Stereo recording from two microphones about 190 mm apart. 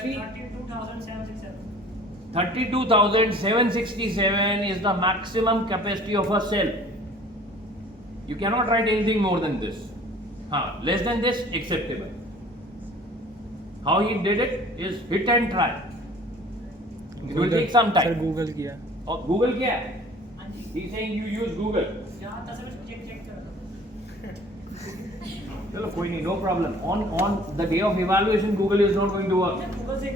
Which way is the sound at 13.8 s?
25° right (ahead or behind).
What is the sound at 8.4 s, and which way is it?
A man's voice, 25° right (ahead or behind).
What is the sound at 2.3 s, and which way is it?
A man's voice, 30° right (ahead or behind).